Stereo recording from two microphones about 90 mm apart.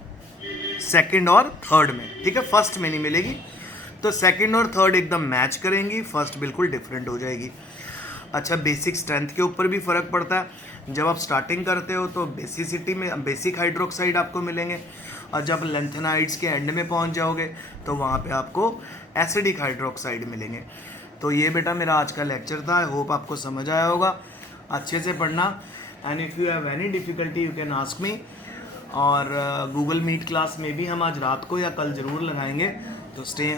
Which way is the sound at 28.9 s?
50° left (ahead or behind).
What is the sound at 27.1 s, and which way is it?
Speech, 90° left.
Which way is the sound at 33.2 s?
65° left (ahead or behind).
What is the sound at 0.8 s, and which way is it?
Speech, 25° left (ahead or behind).